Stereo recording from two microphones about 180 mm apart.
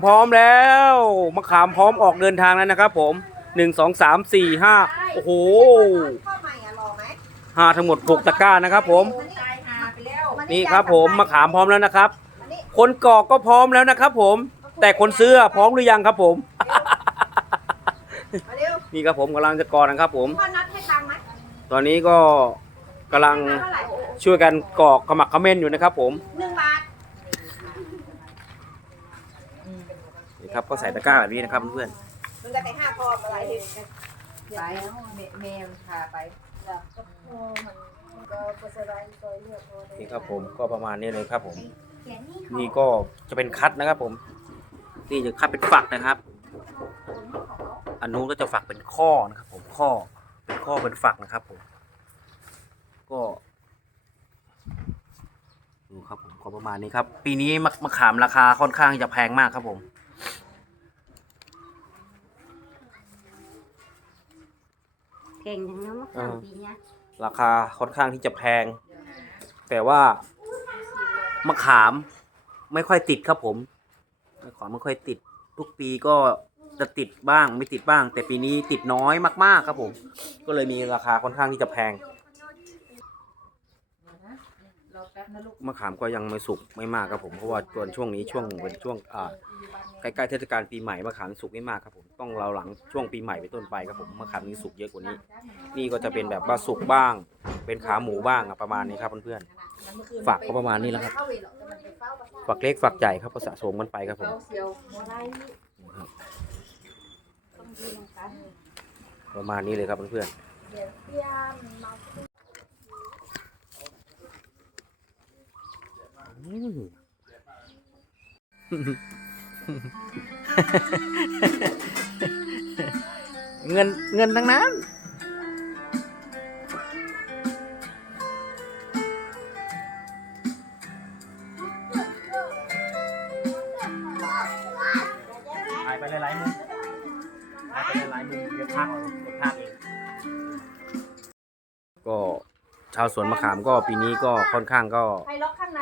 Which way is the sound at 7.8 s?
10° right (ahead or behind).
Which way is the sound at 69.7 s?
15° right (ahead or behind).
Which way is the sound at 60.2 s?
Centre (ahead or behind).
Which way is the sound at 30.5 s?
10° right (ahead or behind).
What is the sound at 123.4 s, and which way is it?
Speech, 15° left (ahead or behind).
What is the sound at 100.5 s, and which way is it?
Speech, 25° right (ahead or behind).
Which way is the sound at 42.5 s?
5° left (ahead or behind).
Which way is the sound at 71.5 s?
5° right (ahead or behind).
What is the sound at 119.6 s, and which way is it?
Music, 10° left (ahead or behind).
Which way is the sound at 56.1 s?
15° left (ahead or behind).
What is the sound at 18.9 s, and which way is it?
Speech, 10° left (ahead or behind).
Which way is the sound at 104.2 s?
60° left (ahead or behind).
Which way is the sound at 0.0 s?
10° left (ahead or behind).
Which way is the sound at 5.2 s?
25° left (ahead or behind).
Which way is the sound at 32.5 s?
30° right (ahead or behind).